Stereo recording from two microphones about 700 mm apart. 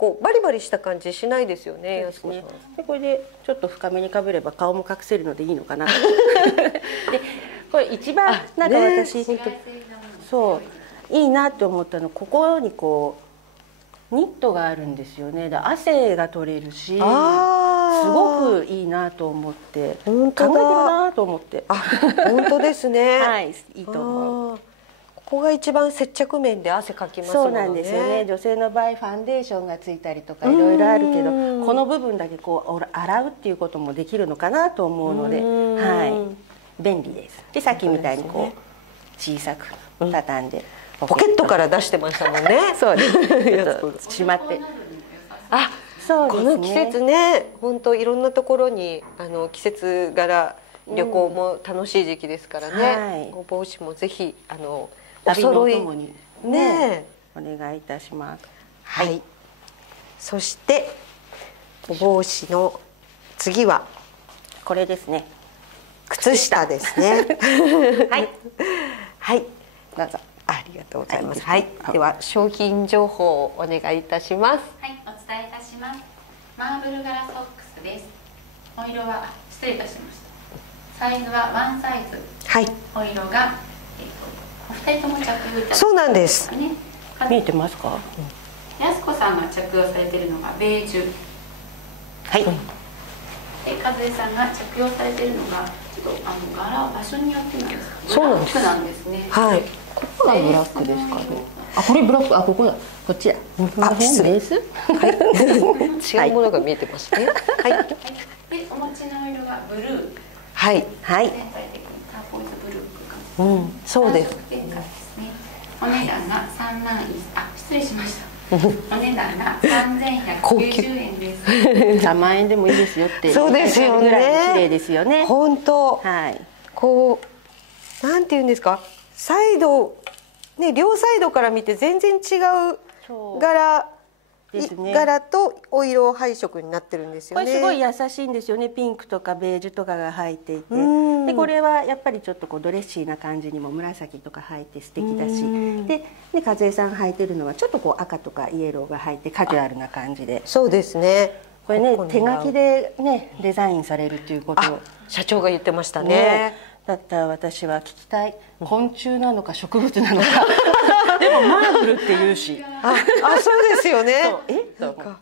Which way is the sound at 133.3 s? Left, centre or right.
Left.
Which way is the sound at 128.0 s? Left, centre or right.
Left.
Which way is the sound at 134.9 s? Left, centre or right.
Left.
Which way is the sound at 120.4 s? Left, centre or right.
Left.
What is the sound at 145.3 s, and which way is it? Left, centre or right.
A woman's voice, right.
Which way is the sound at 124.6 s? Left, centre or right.
Right.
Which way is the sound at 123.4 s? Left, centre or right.
Left.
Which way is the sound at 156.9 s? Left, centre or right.
Right.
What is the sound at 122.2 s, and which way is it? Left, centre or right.
A woman's voice, right.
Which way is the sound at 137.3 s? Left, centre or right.
Right.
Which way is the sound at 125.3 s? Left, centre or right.
Left.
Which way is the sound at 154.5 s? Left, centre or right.
Left.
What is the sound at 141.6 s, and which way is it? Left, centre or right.
A woman's voice, right.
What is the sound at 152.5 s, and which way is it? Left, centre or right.
A woman's voice, right.